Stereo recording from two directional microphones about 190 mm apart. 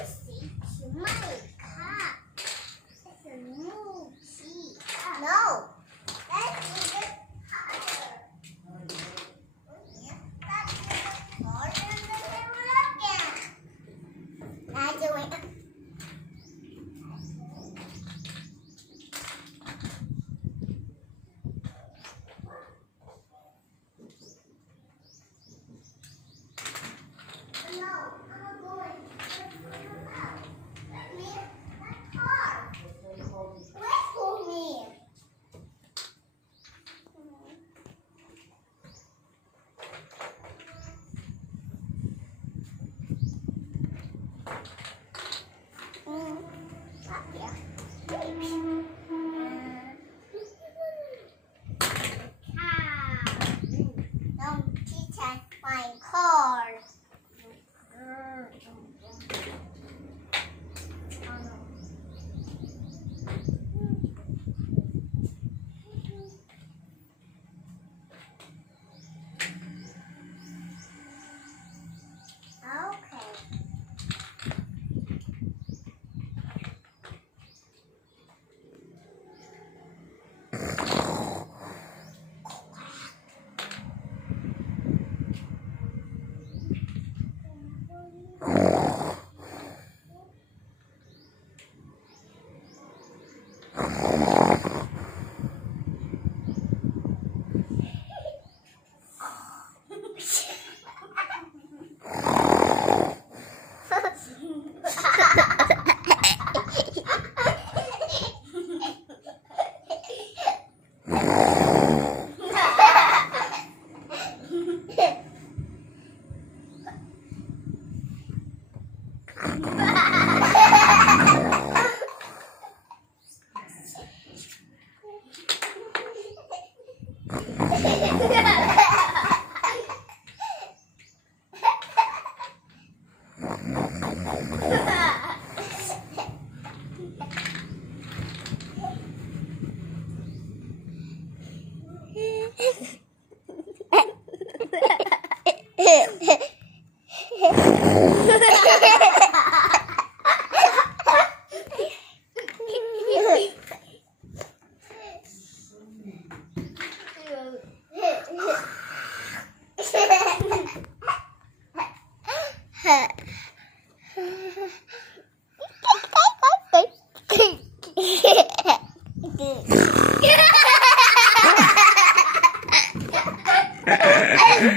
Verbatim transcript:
是麦卡，这是木器。No， 但是这它的，但是好人的是不了解。来，这位。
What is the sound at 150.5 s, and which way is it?
Laughter, 10° right (ahead or behind).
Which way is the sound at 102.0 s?
15° right (ahead or behind).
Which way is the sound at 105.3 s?
65° right (ahead or behind).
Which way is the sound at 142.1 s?
50° right (ahead or behind).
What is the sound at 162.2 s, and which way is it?
Laughter, 10° right (ahead or behind).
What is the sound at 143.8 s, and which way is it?
Hiccup, 20° left (ahead or behind).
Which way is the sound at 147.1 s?
35° right (ahead or behind).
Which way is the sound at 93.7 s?
15° right (ahead or behind).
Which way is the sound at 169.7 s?
50° right (ahead or behind).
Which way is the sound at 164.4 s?
65° right (ahead or behind).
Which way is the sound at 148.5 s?
50° right (ahead or behind).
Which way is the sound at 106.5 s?
20° right (ahead or behind).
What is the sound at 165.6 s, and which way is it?
Baby laughter, 20° right (ahead or behind).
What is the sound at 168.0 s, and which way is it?
Laughter, 10° right (ahead or behind).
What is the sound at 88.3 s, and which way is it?
Snoring, 15° right (ahead or behind).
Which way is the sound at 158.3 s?
Centre (ahead or behind).